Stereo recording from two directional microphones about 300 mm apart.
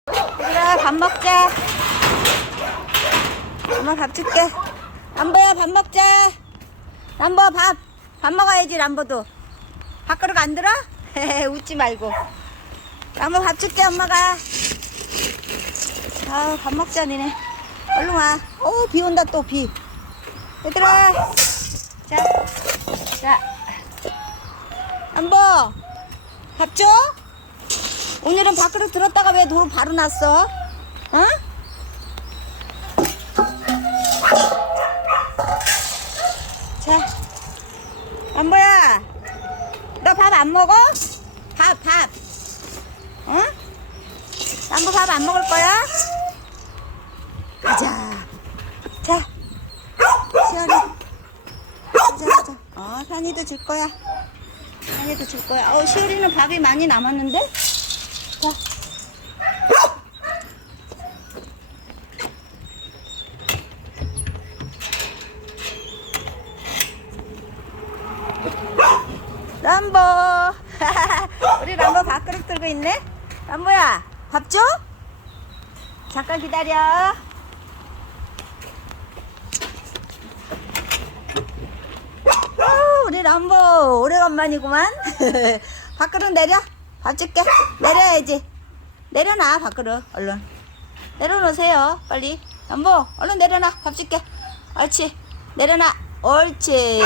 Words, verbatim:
얘들아 밥 먹자. 엄마 밥 줄게. 람보야 밥 먹자. 람보 밥. 밥 먹어야지 람보도. 밥그릇 안 들어? 웃지 말고. 람보 밥 줄게 엄마가. 아, 밥 먹자 니네. 얼른 와. 어, 비 온다 또 비. 얘들아. 자, 자. 람보 밥 줘? 오늘은 밥그릇 들었다가 왜 도로 바로 났어? 어? 자, 람보야, 너 밥 안 먹어? 밥, 밥. 응? 람보 밥 안 먹을 거야? 가자. 자, 시원해. 가자, 가자. 어, 산이도 줄 거야. 산이도 줄 거야. 어, 시우리는 밥이 많이 남았는데? 자. 람보. 우리 람보 밥그릇 들고 있네. 람보야 밥 줘? 잠깐 기다려. 오, 우리 람보 오래간만이구만. 밥그릇 내려. 밥 줄게. 내려야지. 내려놔 밥그릇. 얼른 내려놓으세요 빨리. 람보 얼른 내려놔. 밥 줄게. 옳지. 내려놔. 옳지.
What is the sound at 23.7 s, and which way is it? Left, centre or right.
Music, left.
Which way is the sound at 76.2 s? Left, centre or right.
Centre.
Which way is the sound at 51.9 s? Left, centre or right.
Centre.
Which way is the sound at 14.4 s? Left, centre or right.
Right.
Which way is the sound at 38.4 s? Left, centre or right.
Left.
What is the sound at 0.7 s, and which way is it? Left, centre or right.
Speech, centre.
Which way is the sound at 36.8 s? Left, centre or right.
Left.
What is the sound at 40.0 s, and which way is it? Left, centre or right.
Speech, left.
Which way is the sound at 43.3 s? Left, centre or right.
Left.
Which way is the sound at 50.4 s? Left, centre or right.
Centre.